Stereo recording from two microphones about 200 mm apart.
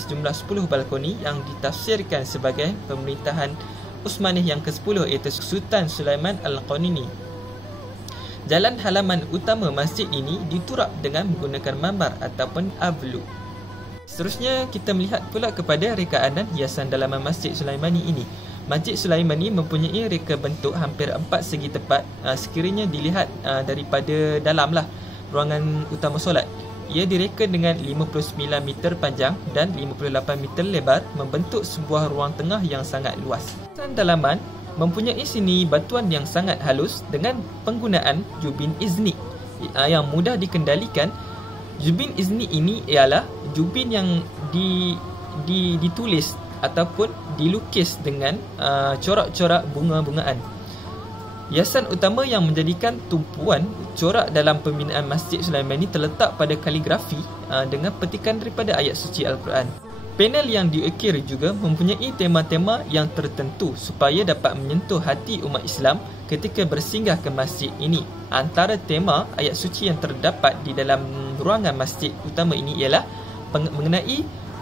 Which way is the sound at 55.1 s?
45° left (ahead or behind).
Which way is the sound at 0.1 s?
Centre (ahead or behind).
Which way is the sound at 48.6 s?
5° left (ahead or behind).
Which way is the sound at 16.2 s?
Centre (ahead or behind).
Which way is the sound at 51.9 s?
5° right (ahead or behind).